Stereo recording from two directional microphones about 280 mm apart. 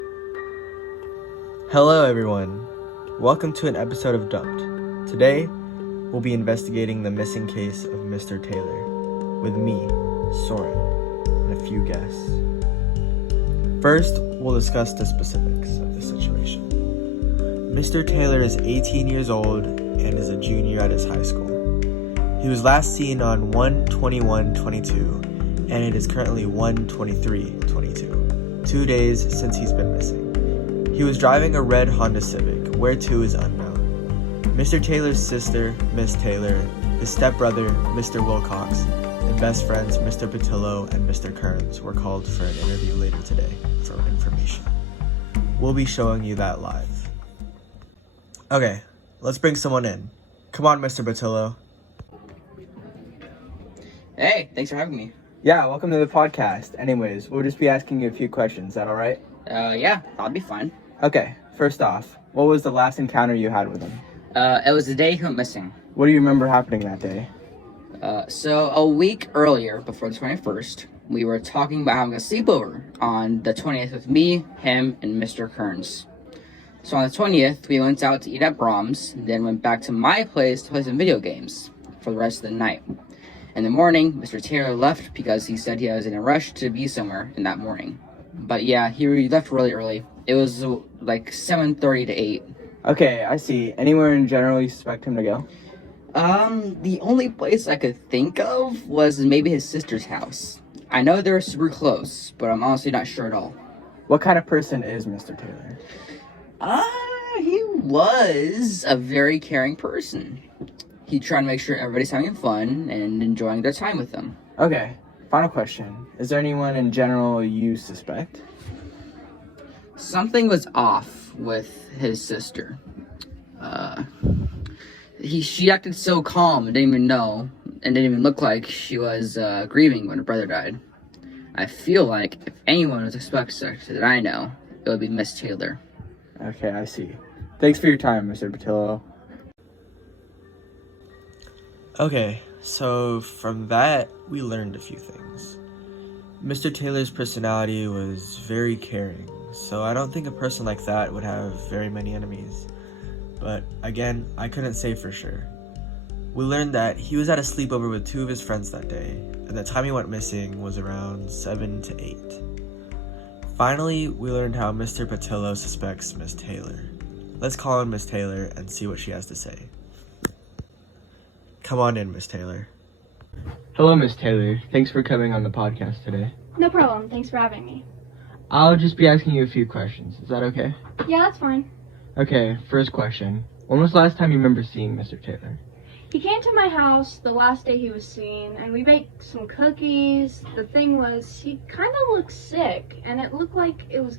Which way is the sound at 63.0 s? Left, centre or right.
Centre.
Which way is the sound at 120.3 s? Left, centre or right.
Centre.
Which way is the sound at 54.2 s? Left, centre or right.
Centre.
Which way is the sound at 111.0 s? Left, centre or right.
Centre.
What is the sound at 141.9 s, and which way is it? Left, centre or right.
Speech, left.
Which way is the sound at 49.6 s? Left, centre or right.
Right.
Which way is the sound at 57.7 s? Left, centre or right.
Centre.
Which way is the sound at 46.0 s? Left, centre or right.
Centre.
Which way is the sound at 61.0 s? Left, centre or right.
Centre.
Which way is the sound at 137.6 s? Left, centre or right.
Centre.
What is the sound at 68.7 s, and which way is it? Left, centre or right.
Speech, centre.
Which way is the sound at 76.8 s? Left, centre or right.
Centre.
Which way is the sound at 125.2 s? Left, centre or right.
Centre.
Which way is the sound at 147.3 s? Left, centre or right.
Left.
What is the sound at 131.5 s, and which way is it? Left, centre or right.
Speech, centre.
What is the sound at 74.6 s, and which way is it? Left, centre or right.
Speech, centre.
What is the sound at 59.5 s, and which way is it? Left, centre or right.
Speech, centre.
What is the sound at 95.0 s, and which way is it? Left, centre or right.
A man's voice, centre.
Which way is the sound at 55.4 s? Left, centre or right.
Centre.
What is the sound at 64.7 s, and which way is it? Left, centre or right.
Speech, centre.